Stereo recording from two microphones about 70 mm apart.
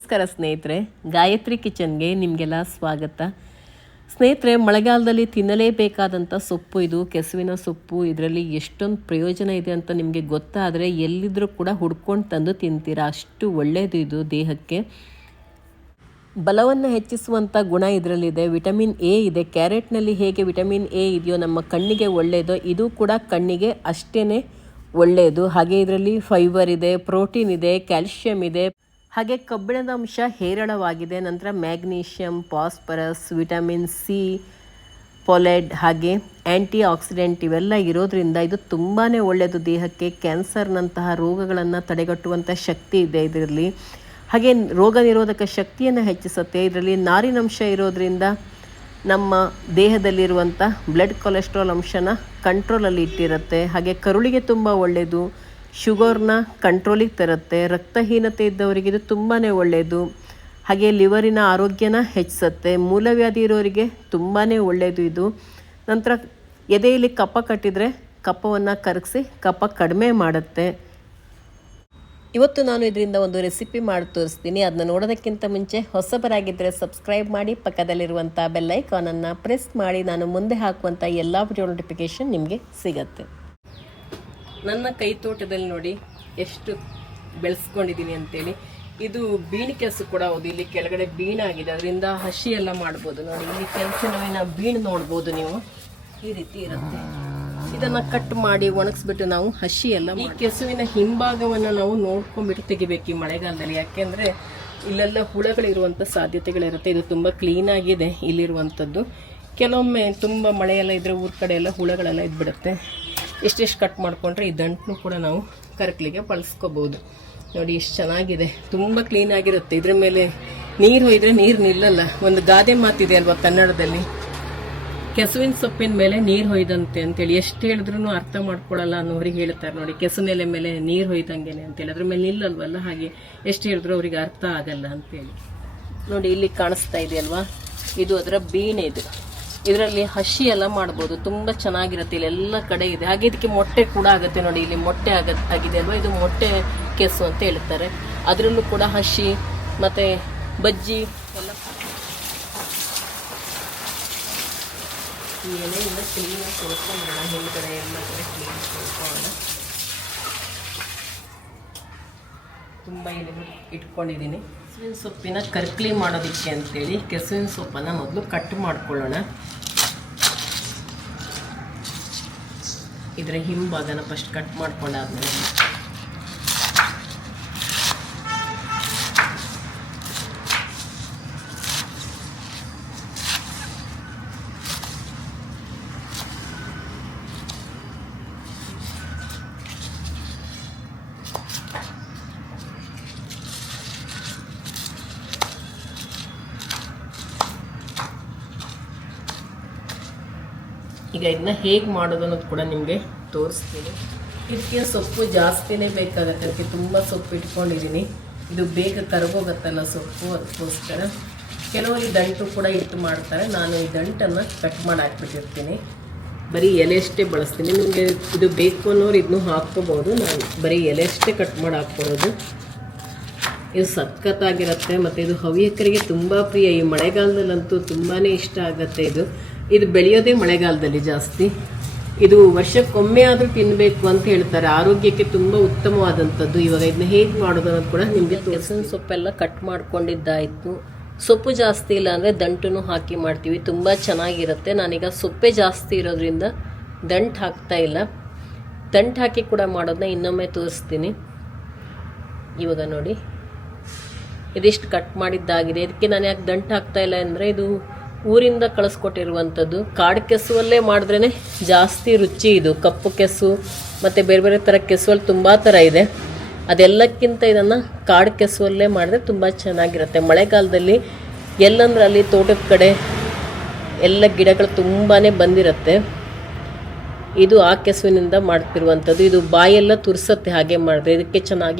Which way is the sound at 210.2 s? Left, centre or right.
Centre.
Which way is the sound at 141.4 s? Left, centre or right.
Centre.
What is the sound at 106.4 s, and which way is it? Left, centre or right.
Speech, right.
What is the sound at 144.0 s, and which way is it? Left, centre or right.
Speech, right.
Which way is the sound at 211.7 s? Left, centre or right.
Right.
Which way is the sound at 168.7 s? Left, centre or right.
Centre.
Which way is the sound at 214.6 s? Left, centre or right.
Right.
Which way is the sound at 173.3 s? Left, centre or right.
Centre.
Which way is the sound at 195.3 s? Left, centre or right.
Centre.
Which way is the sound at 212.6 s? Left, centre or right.
Right.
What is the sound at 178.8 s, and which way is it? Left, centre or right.
Music, centre.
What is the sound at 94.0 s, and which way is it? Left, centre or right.
Speech, centre.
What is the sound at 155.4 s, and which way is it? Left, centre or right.
Speech, centre.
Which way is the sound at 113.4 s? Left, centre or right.
Right.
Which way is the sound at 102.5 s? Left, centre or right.
Right.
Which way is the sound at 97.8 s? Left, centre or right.
Centre.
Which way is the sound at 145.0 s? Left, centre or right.
Right.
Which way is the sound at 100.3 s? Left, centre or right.
Right.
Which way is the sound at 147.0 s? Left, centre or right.
Right.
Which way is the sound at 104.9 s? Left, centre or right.
Right.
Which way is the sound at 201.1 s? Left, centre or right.
Centre.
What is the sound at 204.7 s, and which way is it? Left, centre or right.
Speech, right.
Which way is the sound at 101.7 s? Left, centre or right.
Centre.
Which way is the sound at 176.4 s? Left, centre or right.
Centre.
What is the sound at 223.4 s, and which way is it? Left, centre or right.
A woman's voice, centre.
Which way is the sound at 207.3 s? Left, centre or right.
Right.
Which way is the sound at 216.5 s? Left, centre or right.
Centre.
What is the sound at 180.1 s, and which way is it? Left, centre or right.
Shuffle, centre.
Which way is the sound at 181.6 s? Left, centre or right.
Centre.